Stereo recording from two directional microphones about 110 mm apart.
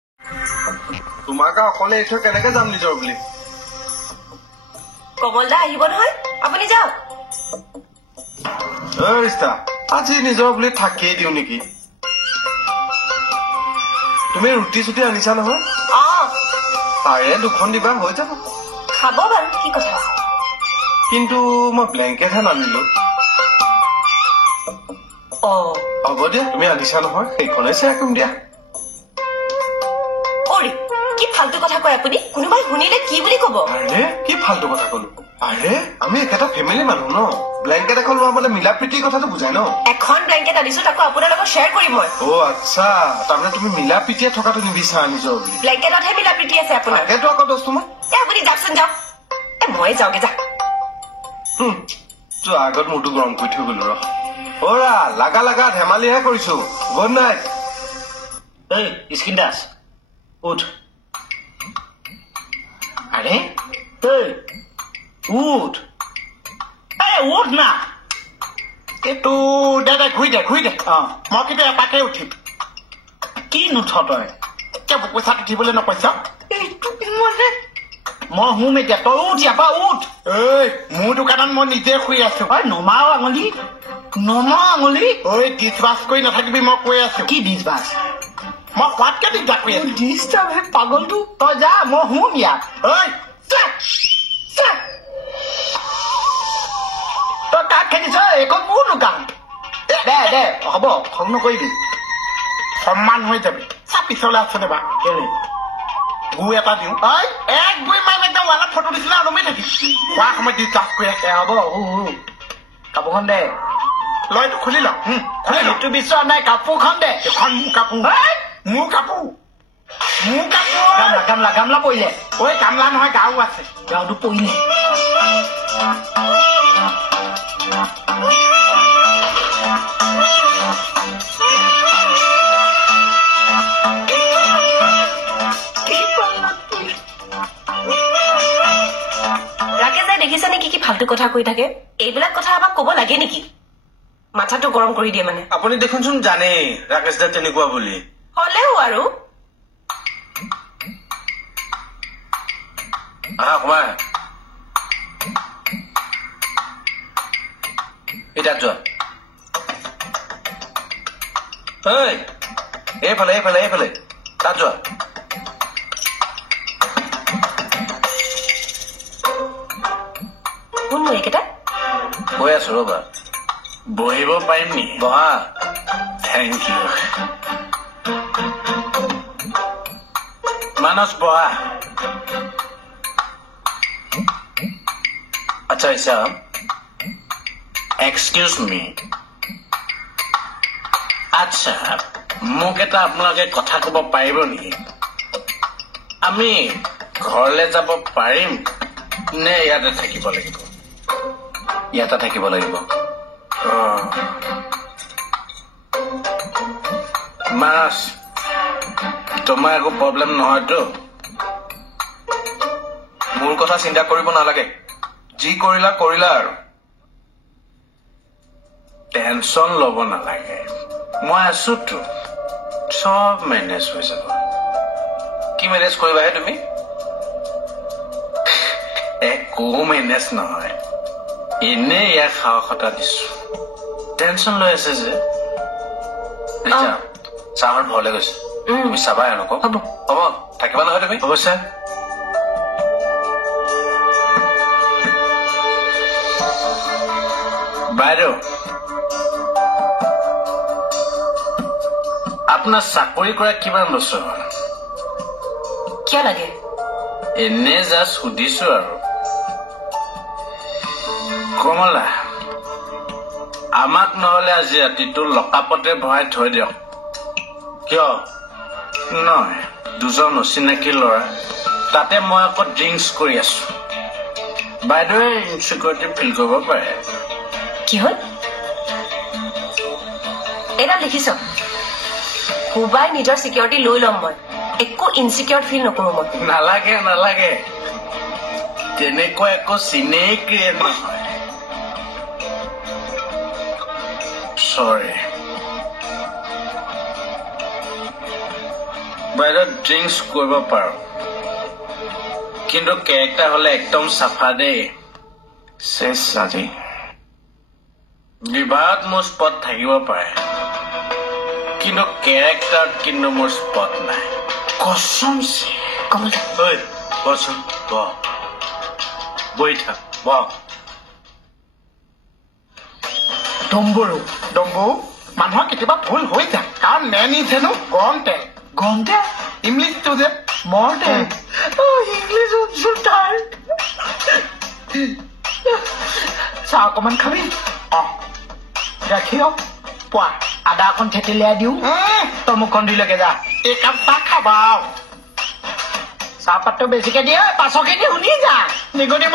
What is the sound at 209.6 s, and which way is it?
A man's voice, 10° left (ahead or behind).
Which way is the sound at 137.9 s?
30° left (ahead or behind).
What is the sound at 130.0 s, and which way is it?
Music, centre (ahead or behind).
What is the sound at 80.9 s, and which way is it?
A man's voice, 45° left (ahead or behind).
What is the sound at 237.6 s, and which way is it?
A man's voice, 30° left (ahead or behind).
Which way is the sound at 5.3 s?
45° left (ahead or behind).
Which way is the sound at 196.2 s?
25° left (ahead or behind).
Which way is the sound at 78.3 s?
30° left (ahead or behind).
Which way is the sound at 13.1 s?
35° left (ahead or behind).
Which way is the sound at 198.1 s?
20° left (ahead or behind).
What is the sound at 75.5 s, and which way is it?
A man's voice, 40° left (ahead or behind).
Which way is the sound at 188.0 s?
25° left (ahead or behind).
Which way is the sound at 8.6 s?
40° left (ahead or behind).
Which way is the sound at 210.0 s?
25° left (ahead or behind).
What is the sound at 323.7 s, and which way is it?
Speech, 20° left (ahead or behind).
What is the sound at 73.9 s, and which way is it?
A man's voice, 30° left (ahead or behind).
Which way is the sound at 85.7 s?
40° left (ahead or behind).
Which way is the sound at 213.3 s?
15° left (ahead or behind).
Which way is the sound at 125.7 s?
45° left (ahead or behind).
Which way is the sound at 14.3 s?
35° left (ahead or behind).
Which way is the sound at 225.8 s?
25° left (ahead or behind).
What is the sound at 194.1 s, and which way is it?
Speech, 25° left (ahead or behind).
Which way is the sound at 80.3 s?
30° left (ahead or behind).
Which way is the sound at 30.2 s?
35° left (ahead or behind).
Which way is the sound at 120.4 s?
40° left (ahead or behind).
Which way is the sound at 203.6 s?
15° left (ahead or behind).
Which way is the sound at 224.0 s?
25° left (ahead or behind).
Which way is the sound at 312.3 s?
30° left (ahead or behind).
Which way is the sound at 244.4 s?
35° left (ahead or behind).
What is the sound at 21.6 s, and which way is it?
A man's voice, 45° left (ahead or behind).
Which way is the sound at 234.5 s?
15° left (ahead or behind).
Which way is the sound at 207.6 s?
15° left (ahead or behind).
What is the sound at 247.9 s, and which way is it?
A man's voice, 25° left (ahead or behind).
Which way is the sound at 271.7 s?
25° left (ahead or behind).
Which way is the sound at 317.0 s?
30° left (ahead or behind).